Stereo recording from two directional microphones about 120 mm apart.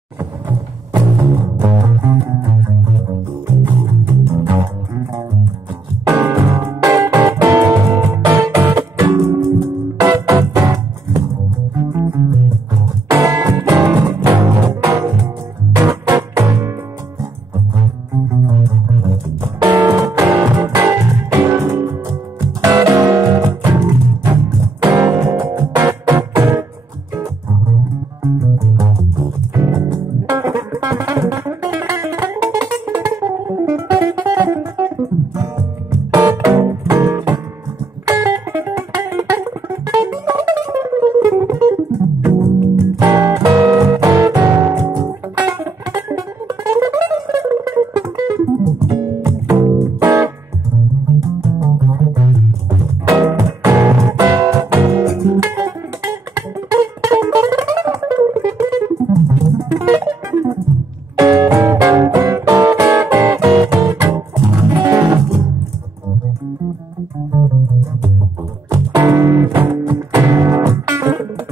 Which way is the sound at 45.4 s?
30° right (ahead or behind).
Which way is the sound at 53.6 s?
25° right (ahead or behind).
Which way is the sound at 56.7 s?
30° right (ahead or behind).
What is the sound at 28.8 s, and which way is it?
Music, 30° right (ahead or behind).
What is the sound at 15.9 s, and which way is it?
Music, 35° right (ahead or behind).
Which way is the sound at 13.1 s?
25° right (ahead or behind).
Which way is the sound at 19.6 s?
30° right (ahead or behind).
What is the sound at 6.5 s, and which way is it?
Music, 25° right (ahead or behind).